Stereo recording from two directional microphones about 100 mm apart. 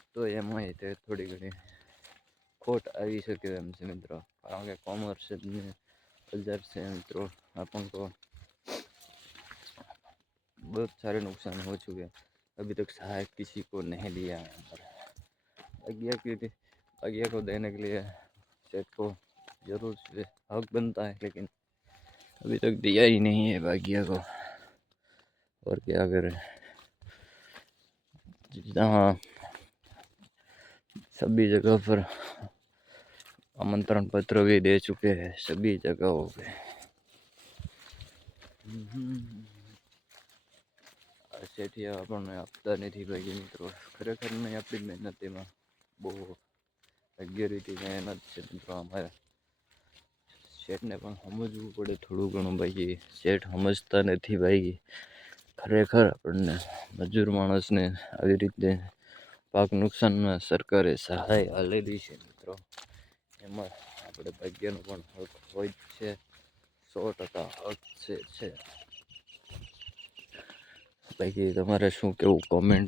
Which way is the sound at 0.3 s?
15° right (ahead or behind).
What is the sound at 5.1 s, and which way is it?
Speech, 10° right (ahead or behind).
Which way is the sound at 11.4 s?
20° right (ahead or behind).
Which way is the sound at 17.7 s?
20° left (ahead or behind).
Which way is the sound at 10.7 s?
Centre (ahead or behind).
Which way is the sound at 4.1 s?
20° left (ahead or behind).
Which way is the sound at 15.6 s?
20° right (ahead or behind).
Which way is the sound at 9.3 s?
10° right (ahead or behind).